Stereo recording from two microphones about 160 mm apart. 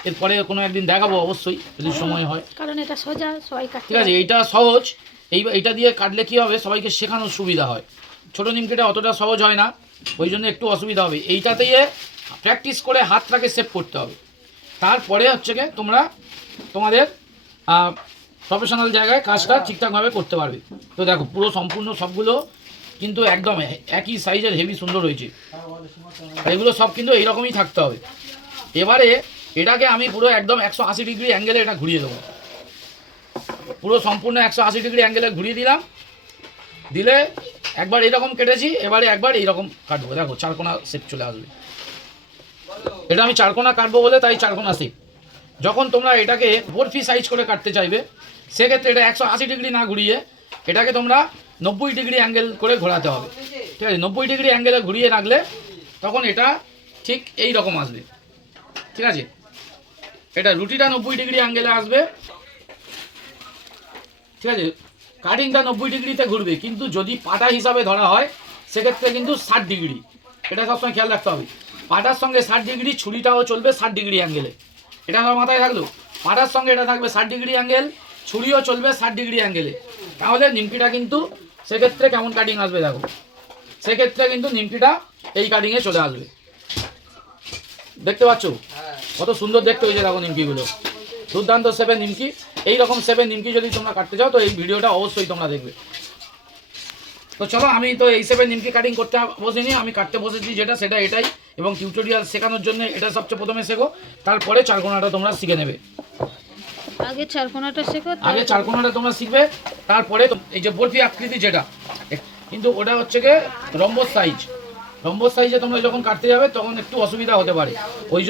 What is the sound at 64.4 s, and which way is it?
Speech, 40° right (ahead or behind).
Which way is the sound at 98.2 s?
55° right (ahead or behind).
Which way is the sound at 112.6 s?
50° right (ahead or behind).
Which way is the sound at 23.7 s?
45° right (ahead or behind).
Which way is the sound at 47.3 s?
50° right (ahead or behind).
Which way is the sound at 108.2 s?
40° right (ahead or behind).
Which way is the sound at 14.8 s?
50° right (ahead or behind).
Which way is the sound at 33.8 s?
50° right (ahead or behind).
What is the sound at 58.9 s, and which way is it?
Speech, 90° right.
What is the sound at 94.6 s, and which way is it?
A man's voice, 40° right (ahead or behind).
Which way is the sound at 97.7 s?
80° right.